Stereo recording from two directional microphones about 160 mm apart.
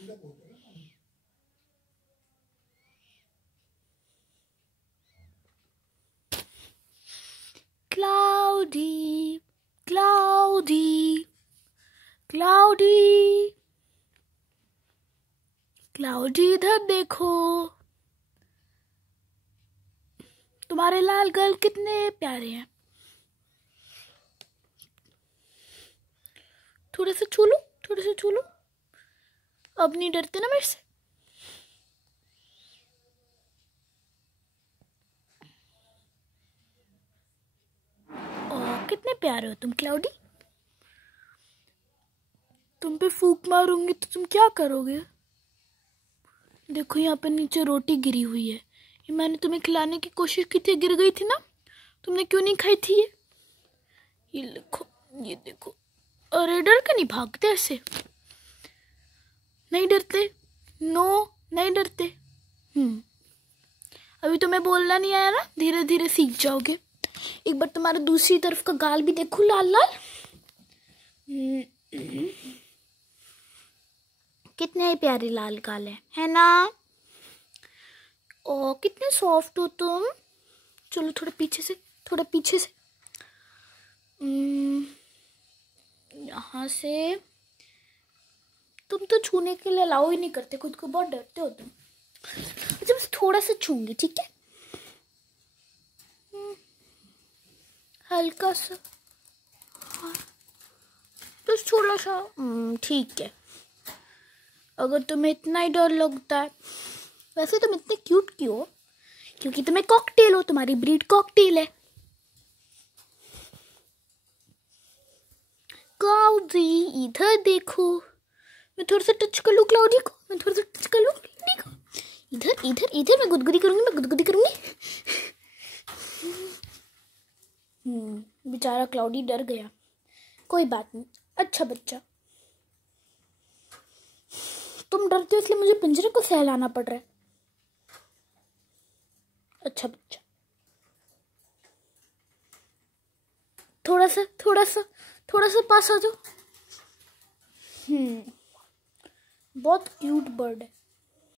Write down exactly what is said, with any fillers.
Cloudy, cloudy, cloudy, cloudy इधर देखो, तुम्हारे लाल गर्ल कितने प्यारे हैं। थोड़े से छू लो, थोड़े से छू लो, अब नहीं डरते ना मेरे से। कितने प्यारे हो तुम क्लाउडी। तुम पे फूंक मारूंगी तो तुम क्या करोगे। देखो यहाँ पे नीचे रोटी गिरी हुई है, ये मैंने तुम्हें खिलाने की कोशिश की थी, गिर गई थी ना, तुमने क्यों नहीं खाई थी। ये ये देखो, ये देखो। अरे डर के नहीं भागते ऐसे, नहीं डरते, नो नहीं डरते। हम्म अभी तुम्हें बोलना नहीं आया ना, धीरे धीरे सीख जाओगे। एक बार तुम्हारा दूसरी तरफ का गाल भी देखो, लाल लाल। कितने प्यारे लाल गाल है, है ना। ओ कितने सॉफ्ट हो तुम। चलो थोड़ा पीछे से, थोड़ा पीछे से, यहाँ से। तुम तो छूने के लिए अलाउ ही नहीं करते खुद को, बहुत डरते हो तुम। अच्छा बस थोड़ा सा छूंगी, ठीक है, हल्का सा, बस थोड़ा सा, ठीक है। अगर तुम्हें इतना ही डर लगता है, वैसे तुम इतने क्यूट क्यों हो, क्योंकि तुम्हें कॉकटेल हो, तुम्हारी ब्रीड कॉकटेल है। क्लाउडी इधर देखो, मैं थोड़ा सा टच कर लूँ क्लाउडी को, मैं थोड़ा सा टच कर लूँ क्लाउडी को। इधर इधर इधर मैं गुदगुदी करूंगी, मैं गुदगुदी करूंगी। हम्म बेचारा क्लाउडी डर गया, कोई बात नहीं, अच्छा बच्चा। तुम डरते हो इसलिए मुझे पिंजरे को सहलाना पड़ रहा है। अच्छा बच्चा, थोड़ा सा थोड़ा सा थोड़ा सा पास आ जाओ। हम्म बहुत क्यूट बर्ड है।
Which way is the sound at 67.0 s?
30° left (ahead or behind).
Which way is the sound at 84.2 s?
Centre (ahead or behind).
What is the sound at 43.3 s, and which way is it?
Speech, 10° right (ahead or behind).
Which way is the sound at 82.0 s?
20° left (ahead or behind).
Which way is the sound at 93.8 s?
15° left (ahead or behind).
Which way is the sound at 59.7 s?
5° right (ahead or behind).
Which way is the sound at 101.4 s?
10° left (ahead or behind).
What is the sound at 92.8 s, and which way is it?
Speech, 15° right (ahead or behind).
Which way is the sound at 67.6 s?
20° left (ahead or behind).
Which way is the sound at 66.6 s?
20° left (ahead or behind).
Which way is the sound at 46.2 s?
15° right (ahead or behind).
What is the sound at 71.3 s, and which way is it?
Speech, 10° left (ahead or behind).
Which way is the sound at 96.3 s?
10° left (ahead or behind).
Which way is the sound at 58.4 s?
10° left (ahead or behind).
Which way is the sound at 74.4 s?
10° left (ahead or behind).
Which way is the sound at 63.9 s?
5° right (ahead or behind).